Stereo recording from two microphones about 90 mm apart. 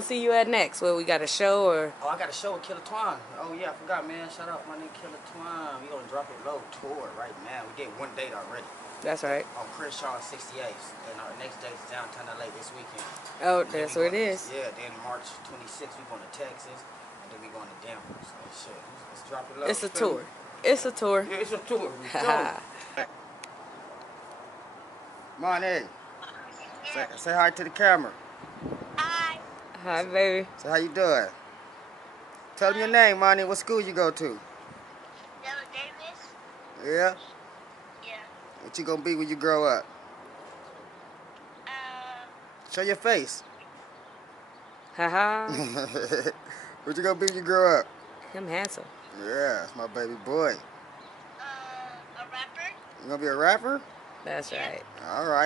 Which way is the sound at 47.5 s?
5° left (ahead or behind).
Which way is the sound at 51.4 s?
5° right (ahead or behind).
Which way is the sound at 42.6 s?
40° right (ahead or behind).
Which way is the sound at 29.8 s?
5° left (ahead or behind).